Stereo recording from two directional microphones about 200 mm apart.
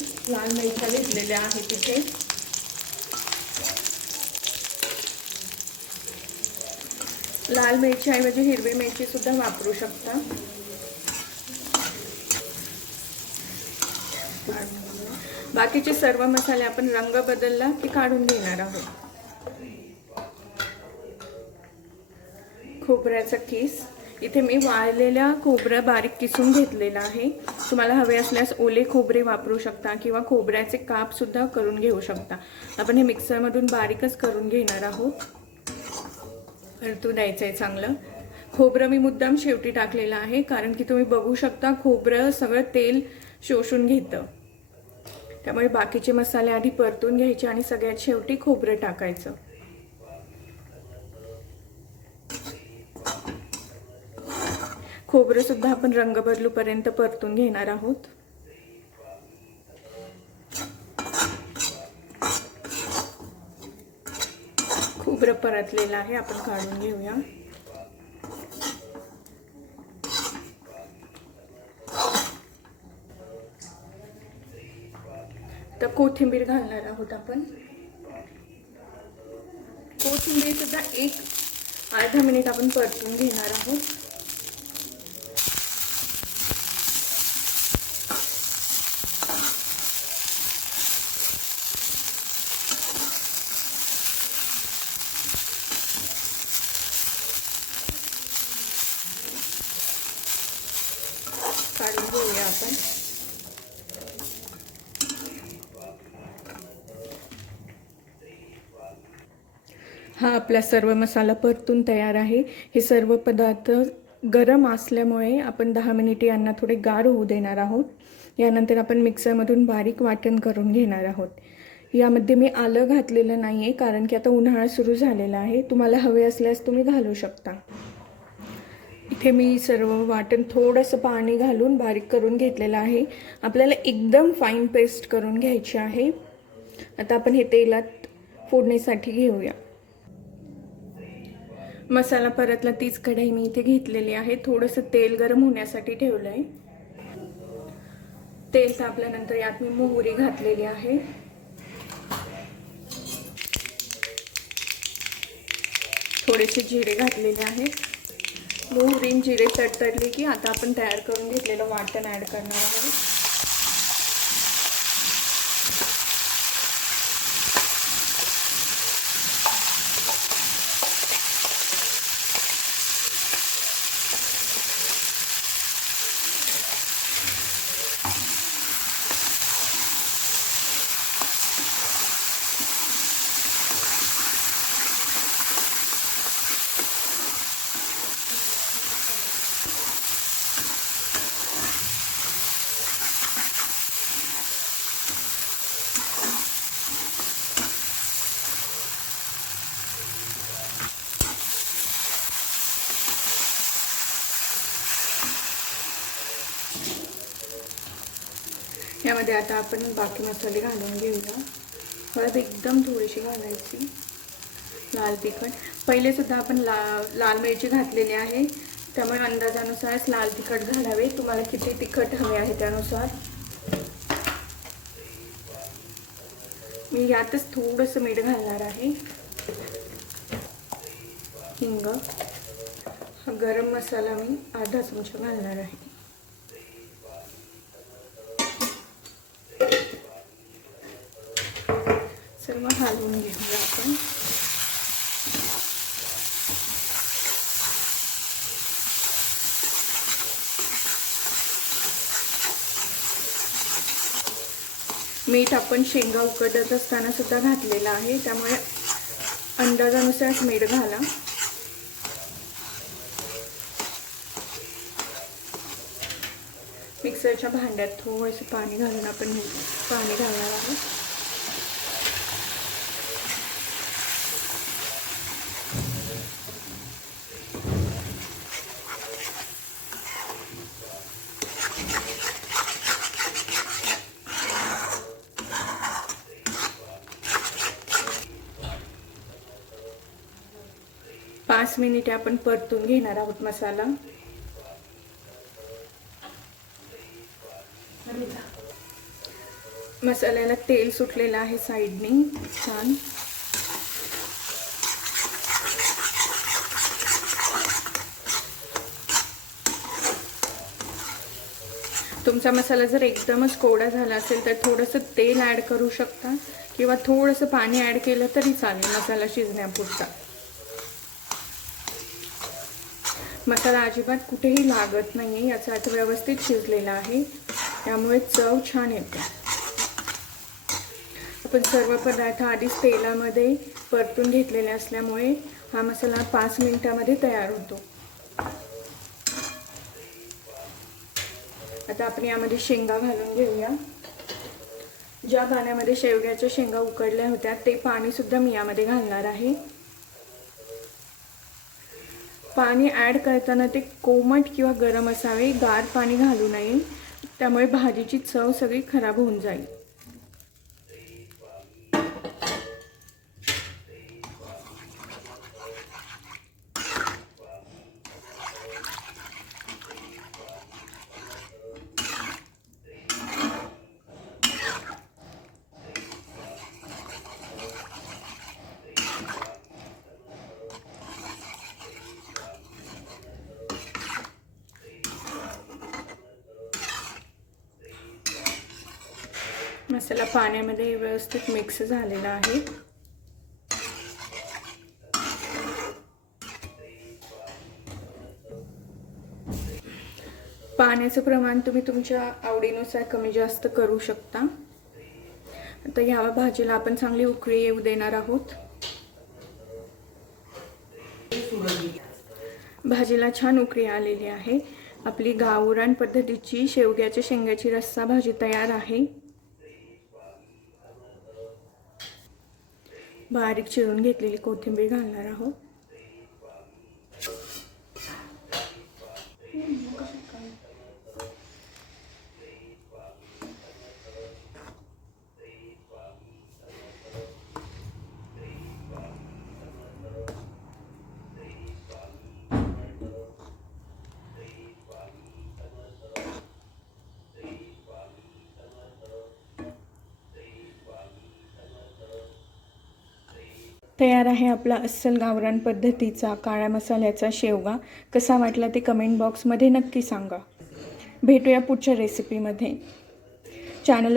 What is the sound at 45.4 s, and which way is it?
A woman's voice, 60° left (ahead or behind).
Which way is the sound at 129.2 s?
55° left (ahead or behind).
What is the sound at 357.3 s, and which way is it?
A woman's voice, 60° left (ahead or behind).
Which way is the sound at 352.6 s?
60° left (ahead or behind).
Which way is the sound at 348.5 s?
60° left (ahead or behind).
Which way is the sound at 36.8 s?
60° left (ahead or behind).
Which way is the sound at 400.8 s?
55° left (ahead or behind).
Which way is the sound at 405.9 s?
60° left (ahead or behind).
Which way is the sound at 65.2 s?
55° left (ahead or behind).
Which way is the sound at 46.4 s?
60° left (ahead or behind).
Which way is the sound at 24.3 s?
60° left (ahead or behind).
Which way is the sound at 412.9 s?
55° left (ahead or behind).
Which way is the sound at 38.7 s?
60° left (ahead or behind).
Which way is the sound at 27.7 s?
60° left (ahead or behind).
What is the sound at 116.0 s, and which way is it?
A woman's voice, 50° left (ahead or behind).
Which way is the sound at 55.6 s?
60° left (ahead or behind).